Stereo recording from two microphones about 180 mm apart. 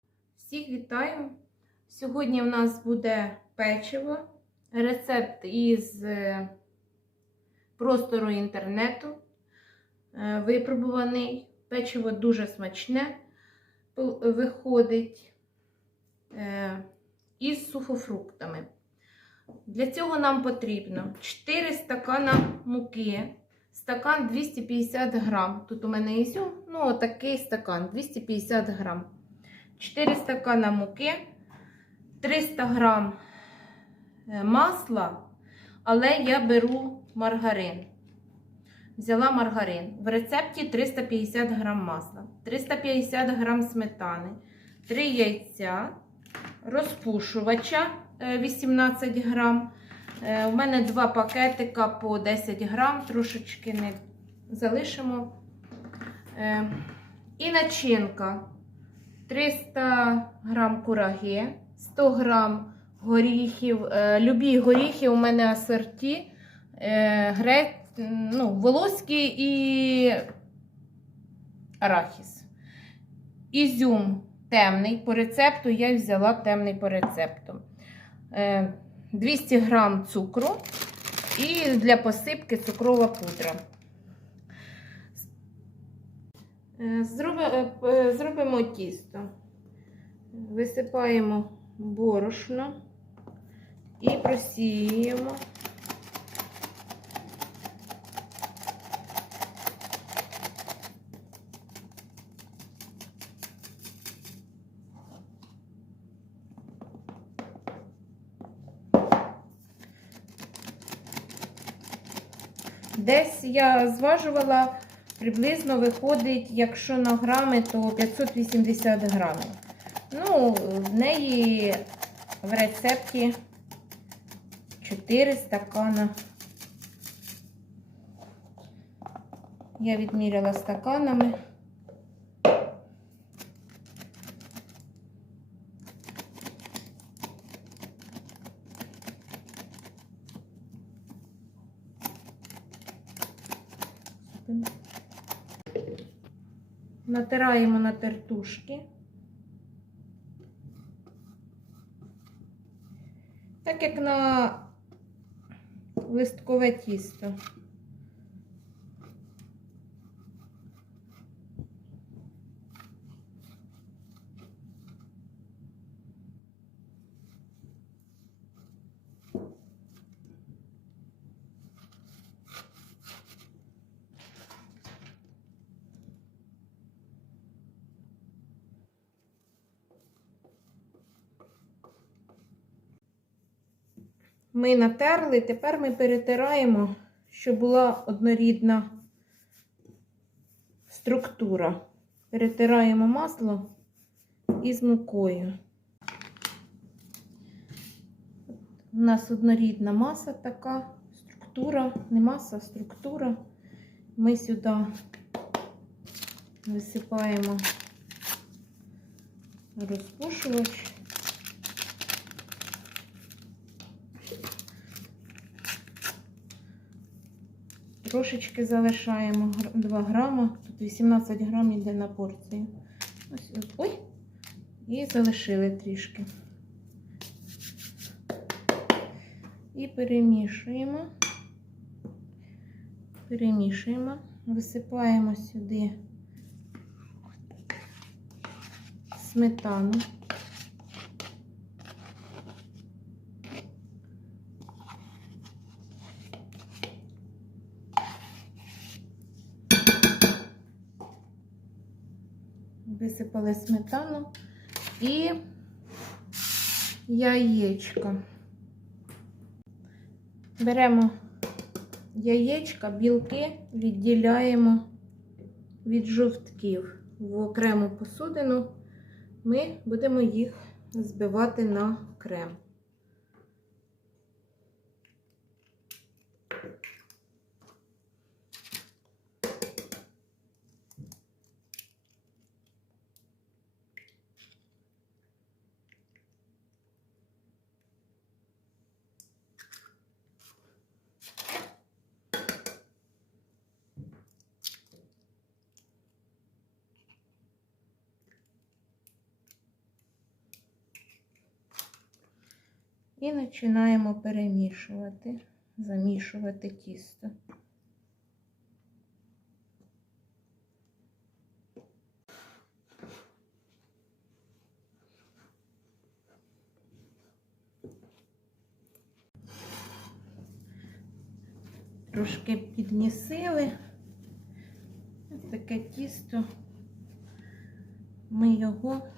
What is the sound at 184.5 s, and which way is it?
A woman's voice, 10° right (ahead or behind).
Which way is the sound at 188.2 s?
15° right (ahead or behind).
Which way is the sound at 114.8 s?
5° right (ahead or behind).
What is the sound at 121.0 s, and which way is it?
Speech, 10° right (ahead or behind).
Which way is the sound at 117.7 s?
15° right (ahead or behind).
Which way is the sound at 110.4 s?
Centre (ahead or behind).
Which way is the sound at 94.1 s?
10° right (ahead or behind).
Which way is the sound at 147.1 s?
15° right (ahead or behind).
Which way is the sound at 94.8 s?
Centre (ahead or behind).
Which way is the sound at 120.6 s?
Centre (ahead or behind).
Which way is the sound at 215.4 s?
5° right (ahead or behind).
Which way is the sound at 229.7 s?
10° right (ahead or behind).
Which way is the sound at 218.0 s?
10° right (ahead or behind).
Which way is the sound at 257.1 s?
20° right (ahead or behind).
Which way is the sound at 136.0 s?
Centre (ahead or behind).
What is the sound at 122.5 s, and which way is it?
Speech, 10° right (ahead or behind).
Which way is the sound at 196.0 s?
25° left (ahead or behind).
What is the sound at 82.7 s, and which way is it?
Speech, 25° left (ahead or behind).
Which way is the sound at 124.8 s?
10° right (ahead or behind).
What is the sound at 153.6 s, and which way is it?
A woman's voice, 25° right (ahead or behind).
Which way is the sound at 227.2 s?
5° right (ahead or behind).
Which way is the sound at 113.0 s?
15° right (ahead or behind).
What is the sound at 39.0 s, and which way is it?
A woman's voice, centre (ahead or behind).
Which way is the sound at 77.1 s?
10° left (ahead or behind).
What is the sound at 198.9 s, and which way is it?
A woman's voice, 5° right (ahead or behind).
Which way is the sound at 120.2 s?
10° right (ahead or behind).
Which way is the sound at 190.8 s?
15° right (ahead or behind).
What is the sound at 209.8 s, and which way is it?
Speech, 10° right (ahead or behind).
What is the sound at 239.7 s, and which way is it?
Speech, 10° right (ahead or behind).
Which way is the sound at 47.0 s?
5° right (ahead or behind).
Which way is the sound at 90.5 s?
5° right (ahead or behind).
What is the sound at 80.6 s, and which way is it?
Crumpling, 30° right (ahead or behind).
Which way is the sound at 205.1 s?
5° right (ahead or behind).